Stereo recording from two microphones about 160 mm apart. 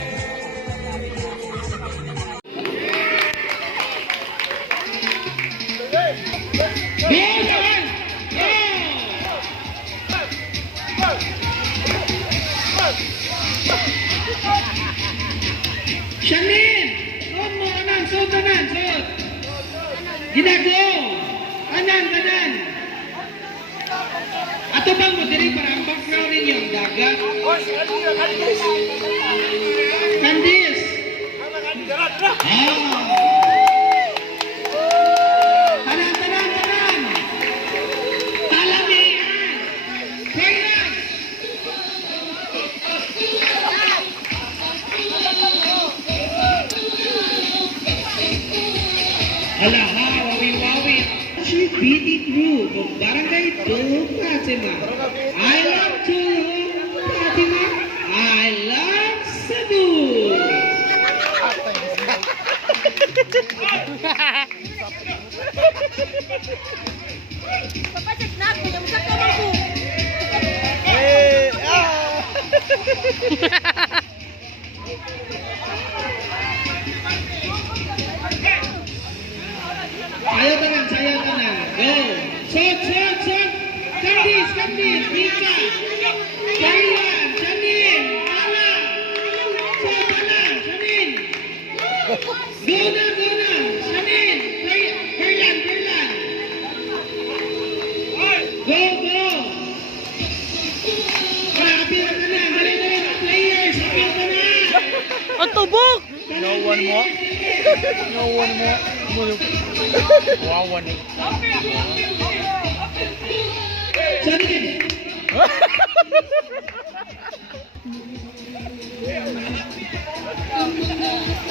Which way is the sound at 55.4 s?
60° left (ahead or behind).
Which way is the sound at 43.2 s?
65° left (ahead or behind).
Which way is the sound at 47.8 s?
65° left (ahead or behind).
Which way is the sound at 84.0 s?
60° left (ahead or behind).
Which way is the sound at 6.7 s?
65° left (ahead or behind).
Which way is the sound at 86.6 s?
65° left (ahead or behind).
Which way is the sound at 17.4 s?
70° left (ahead or behind).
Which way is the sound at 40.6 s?
65° left (ahead or behind).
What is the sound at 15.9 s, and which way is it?
Music, 70° left (ahead or behind).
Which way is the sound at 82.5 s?
60° left (ahead or behind).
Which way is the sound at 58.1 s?
60° left (ahead or behind).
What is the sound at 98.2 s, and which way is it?
Music, 60° left (ahead or behind).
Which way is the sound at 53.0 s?
65° left (ahead or behind).